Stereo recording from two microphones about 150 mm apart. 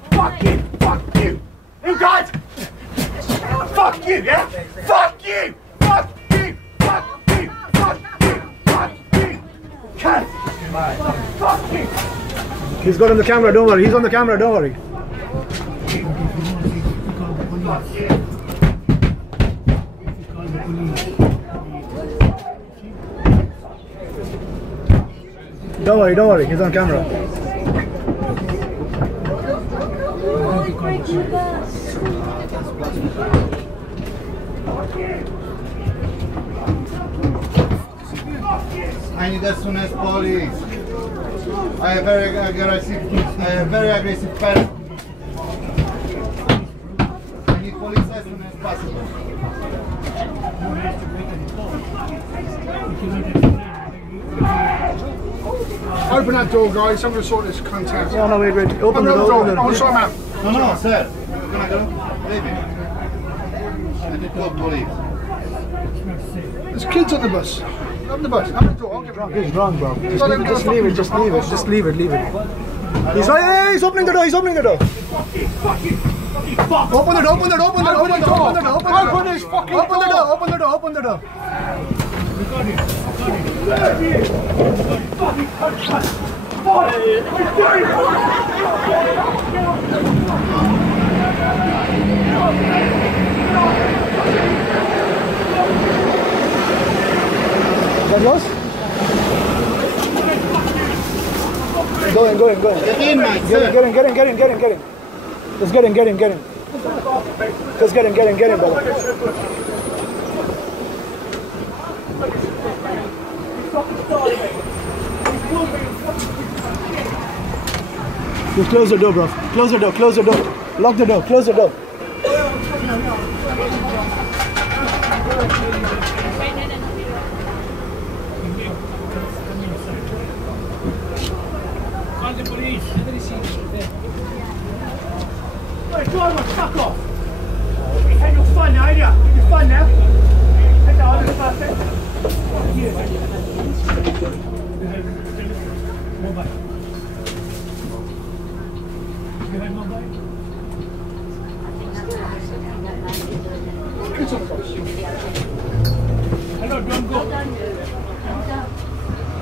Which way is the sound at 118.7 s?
45° left (ahead or behind).